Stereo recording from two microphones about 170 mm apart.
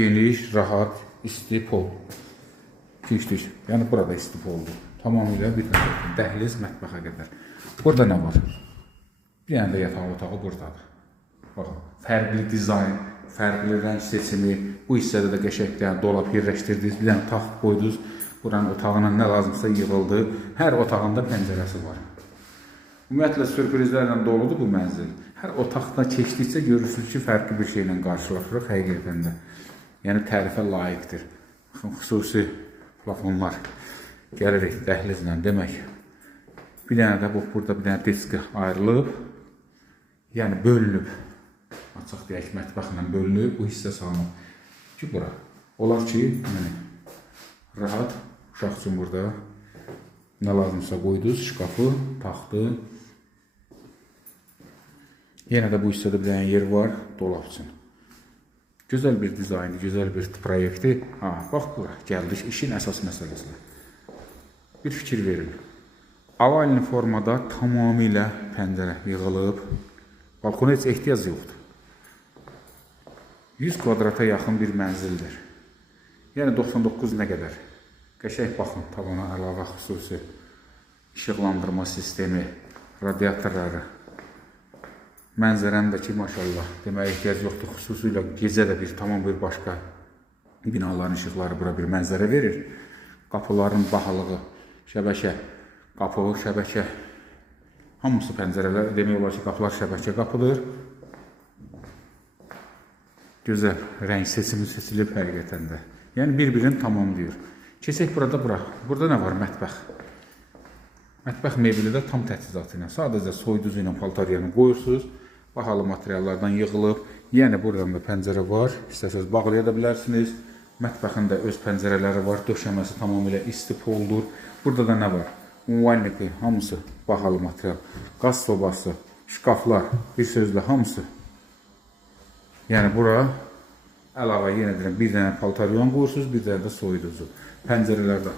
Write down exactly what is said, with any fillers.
Geniş, rahat, isti pol. Keçdik. Yəni burada isti poldur. Tamamilə bir dənə dəhliz mətbəxə qədər. Burada nə var? Bir dənə də yataq otağı buradadır. Baxın, fərqli dizayn, fərqli rəng seçimi, bu hissədə də qəşəng bir dənə dolab yerləşdirdiniz, bir dənə taxt qoydunuz, buranın otağına nə lazımsa yığıldı. Hər otağında pəncərəsi var. Ümumiyyətlə sürprizlərlə doludur bu mənzil. Hər otaqda keçdikcə görürsünüz ki, fərqli bir şeylə qarşılaşırıq həqiqətən də. Yəni tərifə layiqdir. Baxın, xüsusi plafonlar. Gəlirik dəhlizlə demək. Bir dənə də bu, burada bir dənə diski ayrılıb, yəni bölünüb. Açıq deyək, mətbəxlə bölünüb, bu hissə salınıb ki, bura. Olar ki, yəni, rahat, uşaq üçün burada nə lazımsa qoydunuz, şkafı, taxtı. Yenə də bu hissədə bir dənə yer var, dolab üçün. Gözəl bir dizaynı, gözəl bir proyekti. Ha, bax bura, gəldik işin əsas məsələsinə. Bir fikir verin. Avalini formada tamamilə pəncərə yığılıb. Balkona heç ehtiyac yoxdur. yüz kvadrata yaxın bir mənzildir. Yəni doxsan doqquz nə qədər? Qəşəng baxın, tavana əlavə xüsusi işıqlandırma sistemi, radiatorları. Mənzərəndəki maşallah, deməyə ehtiyac yoxdur. Xüsusilə gecə də bir tamam bir başqa binaların işıqları bura bir mənzərə verir. Qapıların bahalığı, şəbəkə, qapı, şəbəkə. Hamısı pəncərələr, demək olar ki, qapılar şəbəkə qapıdır. Gözəl rəng seçimi seçilib həqiqətən də. Yəni bir-birini tamamlayır. Keçək burada bura. Burada nə var? Mətbəx. Mətbəx mebeli də tam təchizatı ilə. Sadəcə soyuducu ilə paltaryanı qoyursunuz. Bahalı materiallardan yığılıb. Yəni buradan da pəncərə var. İstəsəz bağlaya da bilərsiniz. Mətbəxin də öz pəncərələri var. Döşəməsi tamamilə isti poldur. Burada da nə var? Umvalniki, hamısı bahalı material. Qaz sobası, şkaflar, bir sözlə hamısı. Yəni bura əlavə yenə deyirəm, bir dənə paltaryon qoyursunuz, bir dənə də soyuducu. Pəncərələrdə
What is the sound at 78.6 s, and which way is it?
A man's voice, centre (ahead or behind).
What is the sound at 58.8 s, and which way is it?
Speech, 10° left (ahead or behind).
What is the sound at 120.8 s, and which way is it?
Speech, 15° left (ahead or behind).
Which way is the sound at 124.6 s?
15° left (ahead or behind).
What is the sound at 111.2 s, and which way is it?
Speech, 5° left (ahead or behind).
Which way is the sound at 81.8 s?
25° left (ahead or behind).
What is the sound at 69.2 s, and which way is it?
Speech, 15° left (ahead or behind).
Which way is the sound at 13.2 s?
15° left (ahead or behind).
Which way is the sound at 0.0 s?
25° left (ahead or behind).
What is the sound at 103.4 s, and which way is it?
Speech, 15° left (ahead or behind).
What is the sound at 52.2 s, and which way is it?
Speech, 10° left (ahead or behind).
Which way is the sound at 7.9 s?
25° left (ahead or behind).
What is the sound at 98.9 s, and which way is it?
A man's voice, 35° left (ahead or behind).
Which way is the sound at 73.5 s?
10° left (ahead or behind).